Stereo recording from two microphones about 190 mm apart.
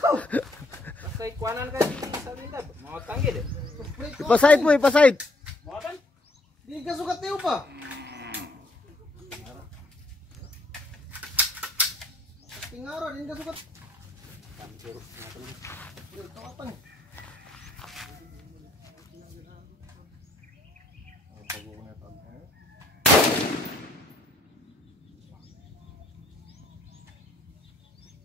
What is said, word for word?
Pasay kuanan ka sa linda. Mga tanggid eh. Ipaside po, ipaside. Mga di ka sukat niyo pa. Tingara, di ka sukat. Ito apa nih?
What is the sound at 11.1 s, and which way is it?
Typewriter, 10° right (ahead or behind).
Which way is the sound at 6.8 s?
Centre (ahead or behind).